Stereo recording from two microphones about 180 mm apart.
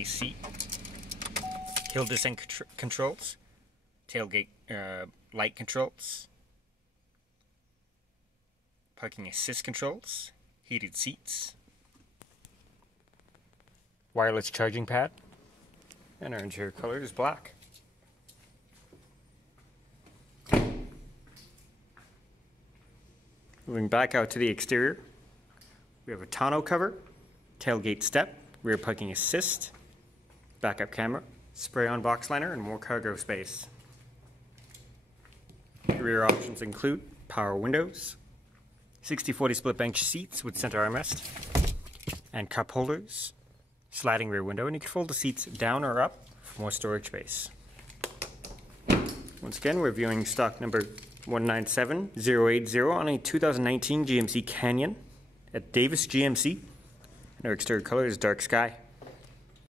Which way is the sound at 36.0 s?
5° right (ahead or behind).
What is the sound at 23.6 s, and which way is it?
Speech, 5° left (ahead or behind).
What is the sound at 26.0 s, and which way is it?
A man's voice, centre (ahead or behind).